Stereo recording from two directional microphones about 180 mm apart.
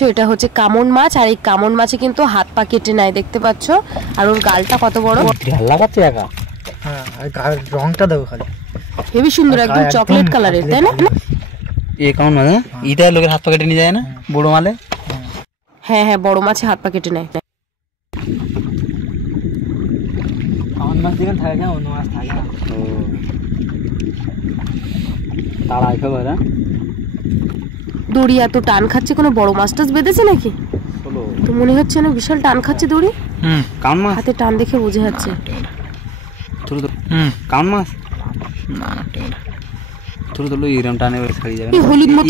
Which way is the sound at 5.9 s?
65° left (ahead or behind).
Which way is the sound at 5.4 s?
45° left (ahead or behind).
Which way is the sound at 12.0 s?
70° left (ahead or behind).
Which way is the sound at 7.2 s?
15° left (ahead or behind).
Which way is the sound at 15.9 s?
35° right (ahead or behind).